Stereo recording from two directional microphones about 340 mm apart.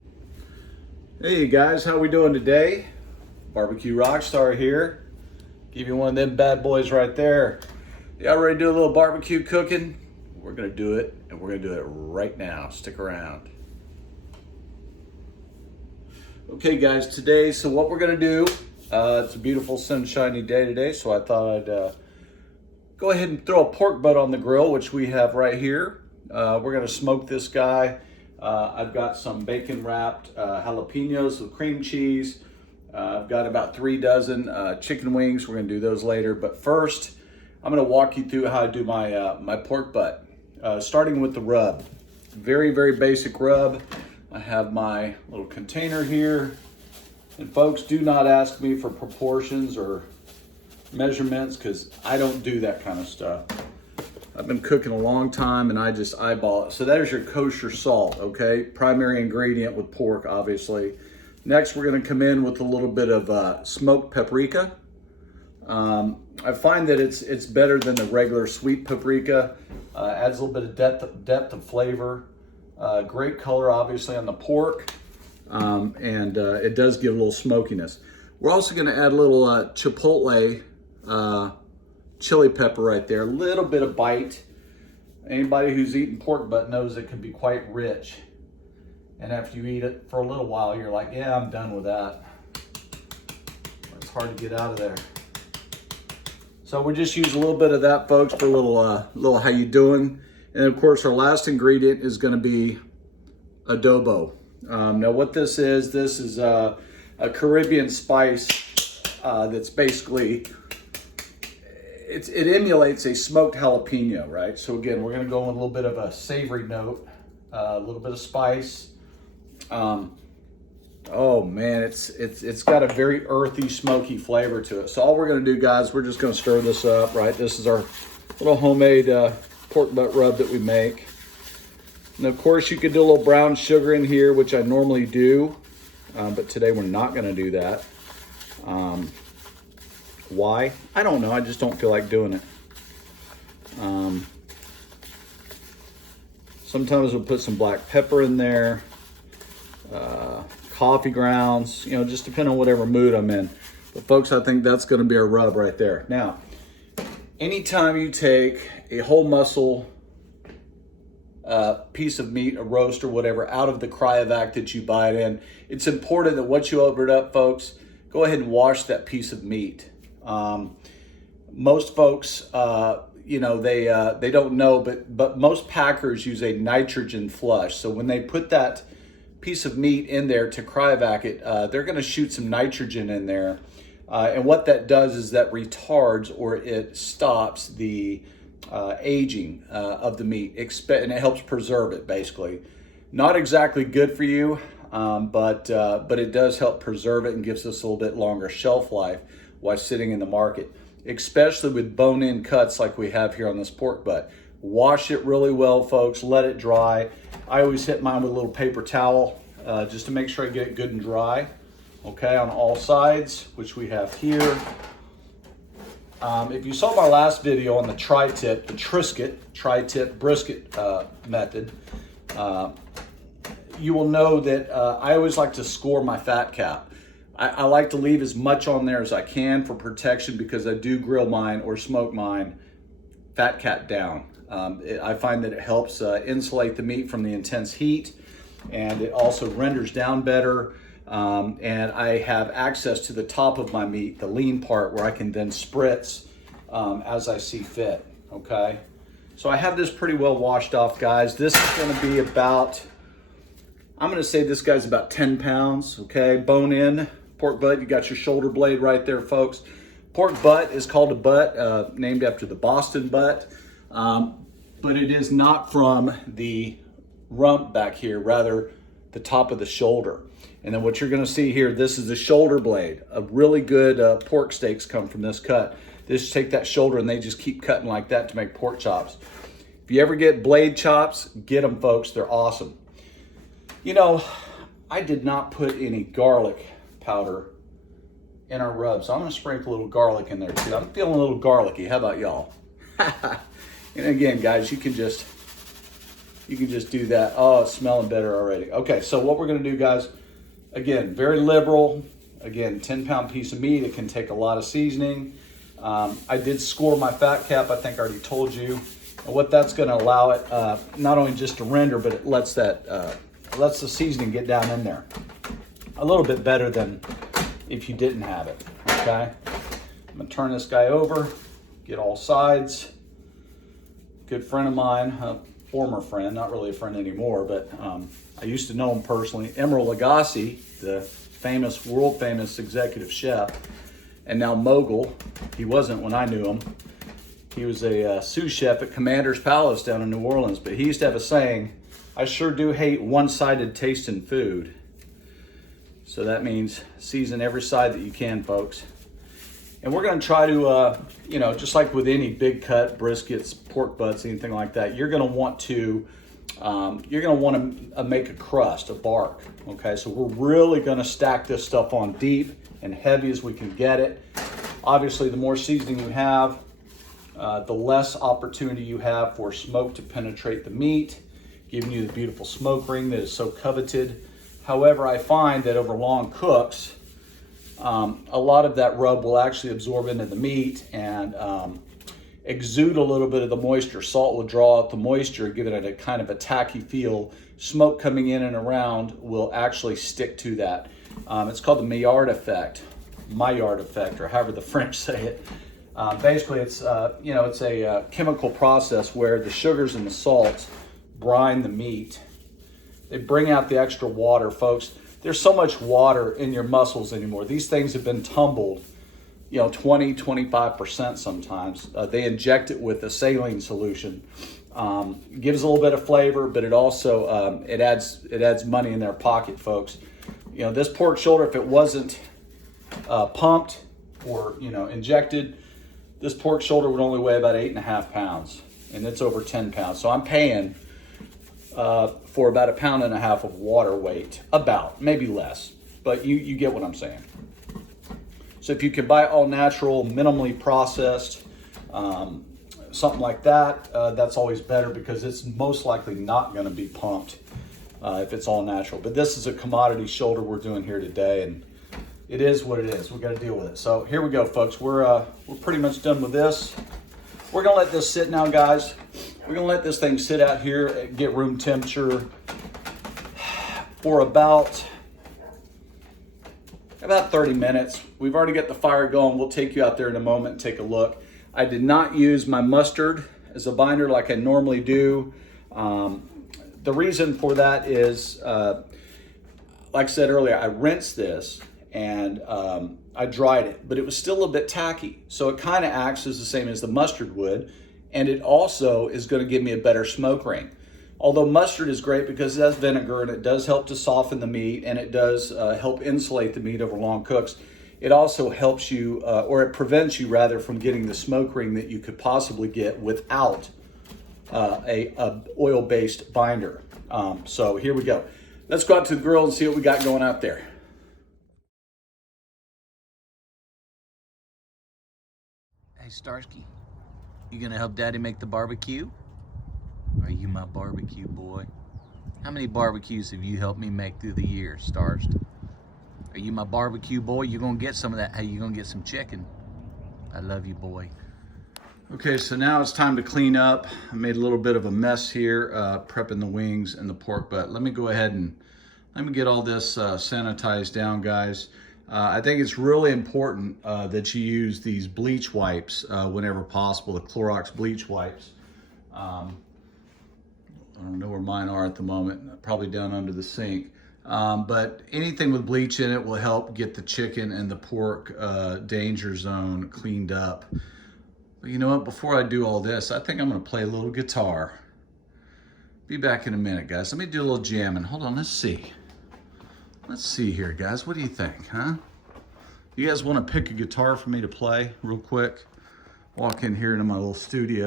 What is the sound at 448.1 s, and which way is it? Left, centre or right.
Speech, centre.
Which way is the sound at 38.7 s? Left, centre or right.
Centre.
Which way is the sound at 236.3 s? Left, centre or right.
Centre.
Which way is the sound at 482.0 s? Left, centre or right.
Centre.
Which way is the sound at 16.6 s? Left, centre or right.
Centre.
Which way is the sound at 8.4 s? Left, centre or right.
Centre.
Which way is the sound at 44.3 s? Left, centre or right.
Centre.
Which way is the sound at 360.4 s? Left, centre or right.
Centre.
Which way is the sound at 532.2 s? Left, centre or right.
Centre.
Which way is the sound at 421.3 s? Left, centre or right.
Centre.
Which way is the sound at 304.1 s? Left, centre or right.
Centre.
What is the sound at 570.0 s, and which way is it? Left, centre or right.
Speech, centre.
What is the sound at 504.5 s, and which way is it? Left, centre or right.
Speech, centre.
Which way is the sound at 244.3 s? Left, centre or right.
Centre.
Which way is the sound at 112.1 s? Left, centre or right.
Centre.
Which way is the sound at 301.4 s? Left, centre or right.
Centre.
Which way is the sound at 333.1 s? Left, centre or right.
Centre.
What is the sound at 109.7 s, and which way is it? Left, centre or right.
Speech, centre.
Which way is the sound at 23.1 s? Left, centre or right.
Centre.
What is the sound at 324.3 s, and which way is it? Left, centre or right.
Speech, centre.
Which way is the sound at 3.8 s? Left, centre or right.
Centre.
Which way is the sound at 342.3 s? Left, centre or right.
Centre.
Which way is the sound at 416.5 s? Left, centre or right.
Centre.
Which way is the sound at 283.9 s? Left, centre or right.
Centre.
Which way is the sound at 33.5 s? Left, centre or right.
Centre.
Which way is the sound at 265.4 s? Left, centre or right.
Right.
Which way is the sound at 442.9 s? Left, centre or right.
Centre.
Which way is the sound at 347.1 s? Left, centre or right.
Centre.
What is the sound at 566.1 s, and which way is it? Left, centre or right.
Speech, centre.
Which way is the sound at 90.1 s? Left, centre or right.
Centre.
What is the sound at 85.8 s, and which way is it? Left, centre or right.
Speech, centre.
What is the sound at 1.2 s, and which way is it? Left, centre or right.
Speech, centre.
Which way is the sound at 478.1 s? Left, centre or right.
Centre.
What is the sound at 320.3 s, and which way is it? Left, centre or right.
Speech, centre.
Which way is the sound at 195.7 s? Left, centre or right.
Centre.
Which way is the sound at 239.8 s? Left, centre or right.
Centre.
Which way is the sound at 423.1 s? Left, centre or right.
Centre.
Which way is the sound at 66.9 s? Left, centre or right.
Centre.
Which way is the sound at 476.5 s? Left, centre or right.
Centre.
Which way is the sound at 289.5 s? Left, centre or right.
Centre.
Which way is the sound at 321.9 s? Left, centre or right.
Centre.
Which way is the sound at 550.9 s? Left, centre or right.
Centre.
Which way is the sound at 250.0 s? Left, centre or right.
Centre.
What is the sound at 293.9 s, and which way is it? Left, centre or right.
Speech, centre.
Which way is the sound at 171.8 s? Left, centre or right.
Centre.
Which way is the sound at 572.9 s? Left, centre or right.
Centre.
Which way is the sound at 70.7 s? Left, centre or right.
Centre.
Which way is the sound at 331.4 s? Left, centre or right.
Centre.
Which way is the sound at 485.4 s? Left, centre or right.
Centre.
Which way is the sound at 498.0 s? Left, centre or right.
Centre.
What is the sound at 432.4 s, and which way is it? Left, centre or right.
Speech, centre.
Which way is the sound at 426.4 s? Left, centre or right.
Centre.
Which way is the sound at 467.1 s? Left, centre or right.
Centre.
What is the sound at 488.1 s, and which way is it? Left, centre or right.
Speech, centre.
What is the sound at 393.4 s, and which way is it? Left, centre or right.
Speech, centre.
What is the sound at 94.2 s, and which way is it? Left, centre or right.
Speech, centre.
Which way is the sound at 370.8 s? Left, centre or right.
Centre.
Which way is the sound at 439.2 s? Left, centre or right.
Centre.